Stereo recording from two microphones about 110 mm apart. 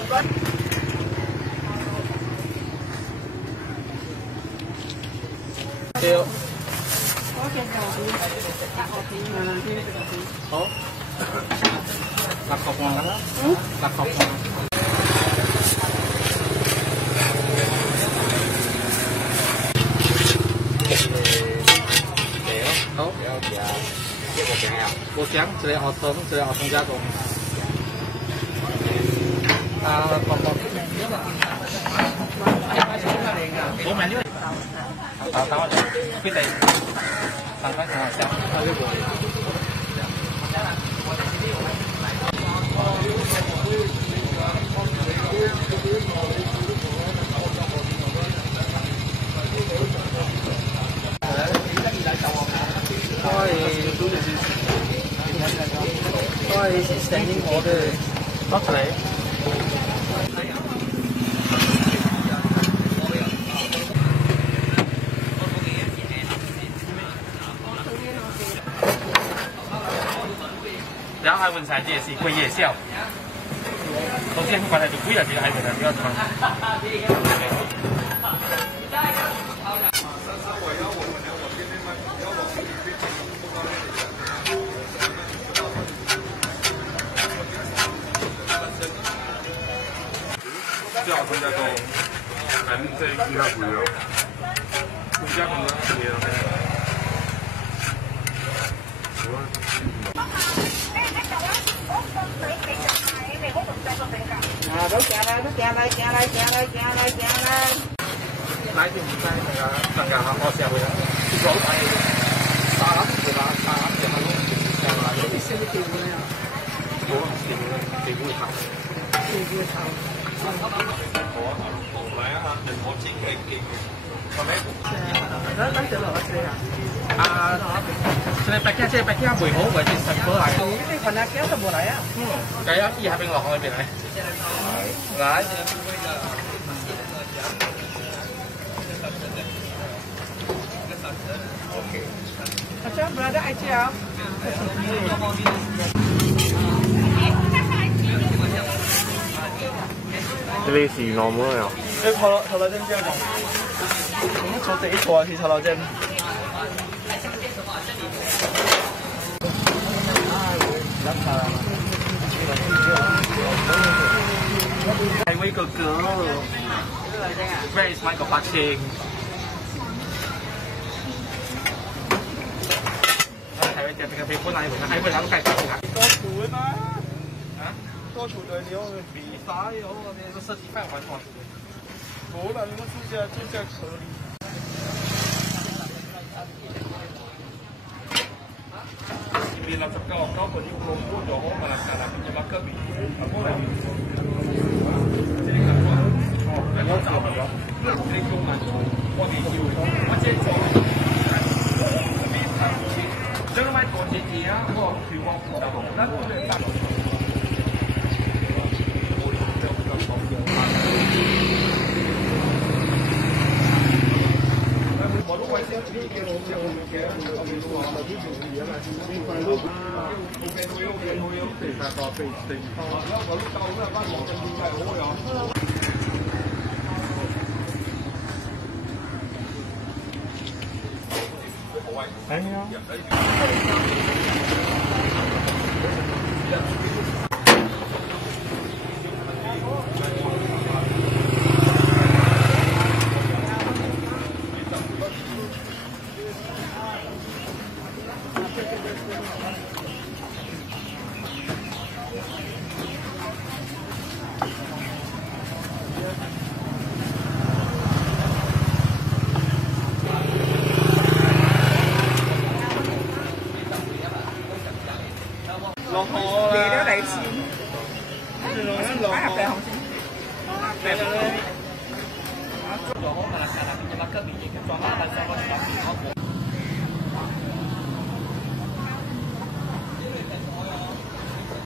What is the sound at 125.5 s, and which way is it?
A man's voice, 10° right (ahead or behind).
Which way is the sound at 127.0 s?
5° left (ahead or behind).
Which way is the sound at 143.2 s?
5° right (ahead or behind).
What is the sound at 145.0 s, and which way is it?
Speech, 5° left (ahead or behind).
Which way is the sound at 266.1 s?
Centre (ahead or behind).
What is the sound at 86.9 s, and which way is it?
Vehicle, 15° left (ahead or behind).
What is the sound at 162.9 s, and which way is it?
Vehicle, 5° right (ahead or behind).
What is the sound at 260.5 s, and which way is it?
Vehicle, 40° right (ahead or behind).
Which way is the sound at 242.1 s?
5° right (ahead or behind).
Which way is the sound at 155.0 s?
15° right (ahead or behind).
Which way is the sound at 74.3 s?
10° left (ahead or behind).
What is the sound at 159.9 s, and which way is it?
Vehicle, 30° right (ahead or behind).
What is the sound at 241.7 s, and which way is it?
Vehicle, 30° right (ahead or behind).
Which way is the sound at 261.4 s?
5° right (ahead or behind).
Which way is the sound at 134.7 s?
10° left (ahead or behind).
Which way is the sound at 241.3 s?
45° right (ahead or behind).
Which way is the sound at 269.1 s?
Centre (ahead or behind).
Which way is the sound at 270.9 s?
5° left (ahead or behind).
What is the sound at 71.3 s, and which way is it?
Speech, 10° left (ahead or behind).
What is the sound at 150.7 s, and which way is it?
Speech, centre (ahead or behind).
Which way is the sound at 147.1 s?
5° left (ahead or behind).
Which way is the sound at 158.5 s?
10° right (ahead or behind).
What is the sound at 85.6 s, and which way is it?
Music, centre (ahead or behind).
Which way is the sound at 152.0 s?
15° right (ahead or behind).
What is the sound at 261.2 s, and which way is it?
Vehicle, 20° right (ahead or behind).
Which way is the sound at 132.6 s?
5° left (ahead or behind).